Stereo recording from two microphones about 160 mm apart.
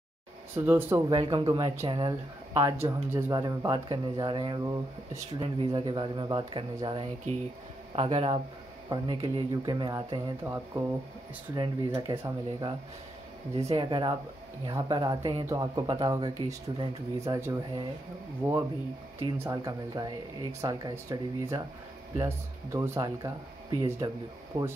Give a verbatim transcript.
सो so, दोस्तों welcome to my channel. आज जो हम जिस बारे में बात करने जा रहे हैं वो स्टूडेंट वीज़ा के बारे में बात करने जा रहे हैं कि अगर आप पढ़ने के लिए यूके में आते हैं तो आपको स्टूडेंट वीज़ा कैसा मिलेगा। जैसे अगर आप यहाँ पर आते हैं तो आपको पता होगा कि स्टूडेंट वीज़ा जो है वो अभी तीन साल का मिल रहा है। एक साल का स्टडी वीज़ा प्लस दो साल का पी एच डब्ल्यू पोस्ट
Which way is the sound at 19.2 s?
25° right (ahead or behind).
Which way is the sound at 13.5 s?
40° right (ahead or behind).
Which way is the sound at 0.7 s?
15° right (ahead or behind).